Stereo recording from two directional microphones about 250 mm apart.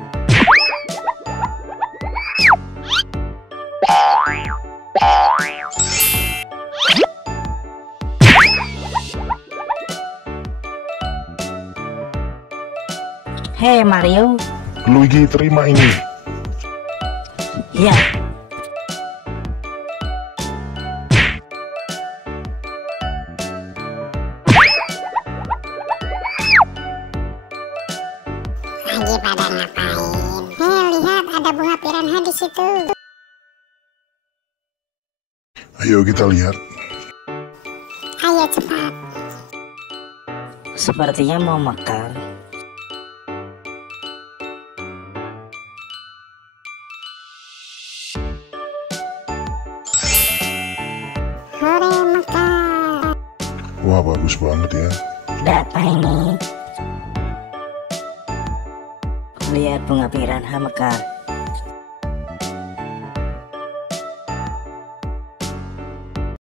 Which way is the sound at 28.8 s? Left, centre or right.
Right.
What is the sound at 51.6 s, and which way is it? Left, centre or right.
Music, right.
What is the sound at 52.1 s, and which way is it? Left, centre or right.
Music, right.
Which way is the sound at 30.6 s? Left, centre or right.
Right.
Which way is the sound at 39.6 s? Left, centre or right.
Centre.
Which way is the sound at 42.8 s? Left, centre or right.
Centre.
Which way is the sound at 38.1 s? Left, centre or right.
Right.